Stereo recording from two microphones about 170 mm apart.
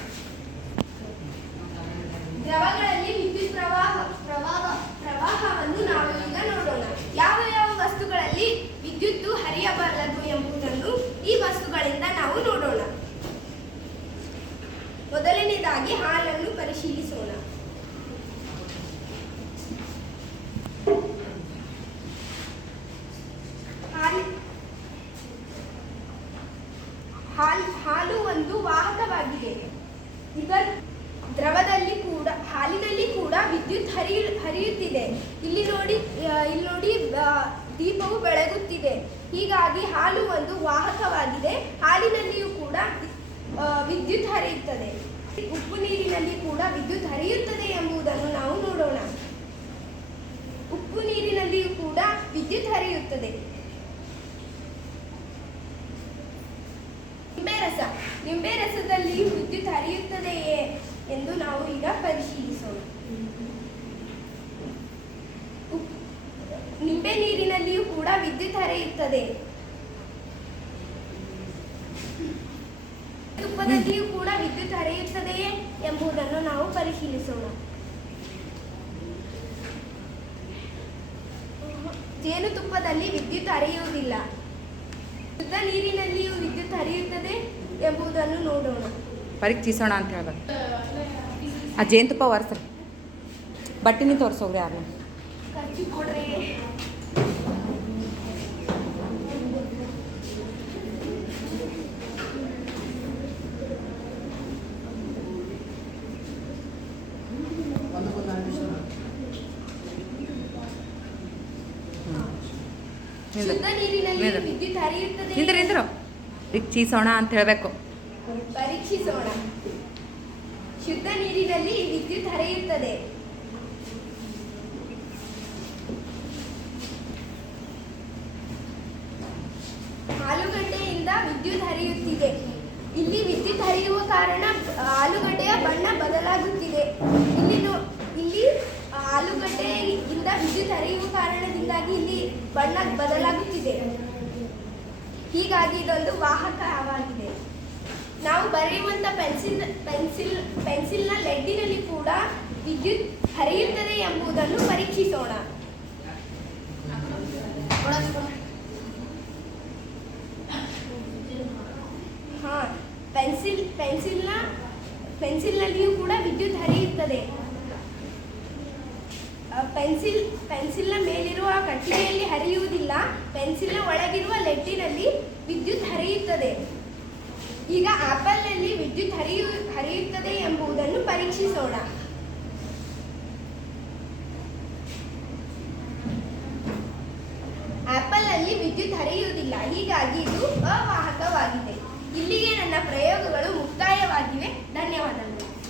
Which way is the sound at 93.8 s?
30° right (ahead or behind).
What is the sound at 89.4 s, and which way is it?
A woman's voice, centre (ahead or behind).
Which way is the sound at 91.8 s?
10° right (ahead or behind).